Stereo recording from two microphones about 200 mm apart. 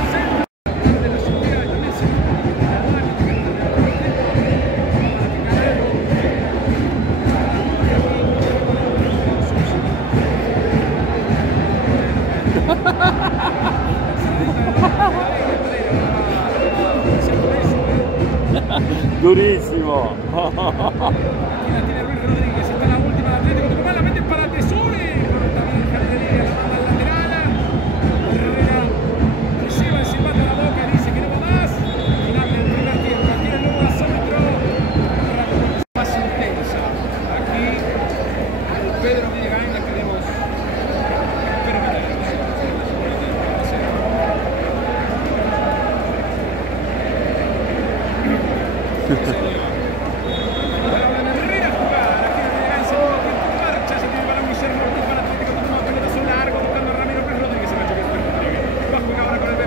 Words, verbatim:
Durissimo. Tiene Luis Rodríguez, está la última de Atlético Tucumán, la mete para Tesori, también Caldería, la manda lateral. Herrera recibe el silbato a la boca, dice que no va más. Final del primer tiempo, tiene el nuevo gasómetro. Más intensa. Aquí Pedro Villegain la queremos. Pero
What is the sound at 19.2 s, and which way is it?
Basketball bounce, 20° right (ahead or behind).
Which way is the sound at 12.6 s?
20° right (ahead or behind).